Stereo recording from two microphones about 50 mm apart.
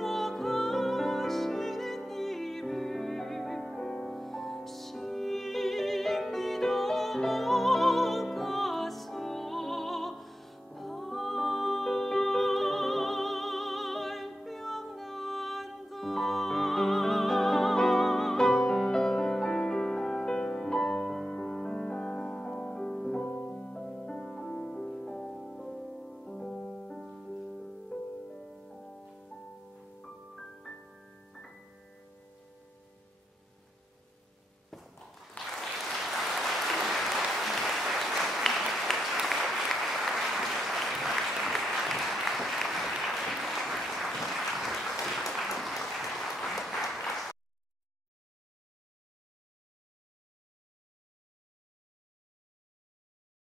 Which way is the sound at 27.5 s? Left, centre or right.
Centre.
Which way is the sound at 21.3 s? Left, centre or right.
Centre.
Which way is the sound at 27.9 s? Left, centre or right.
Centre.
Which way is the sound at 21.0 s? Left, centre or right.
Centre.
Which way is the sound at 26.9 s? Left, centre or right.
Centre.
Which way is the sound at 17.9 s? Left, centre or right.
Centre.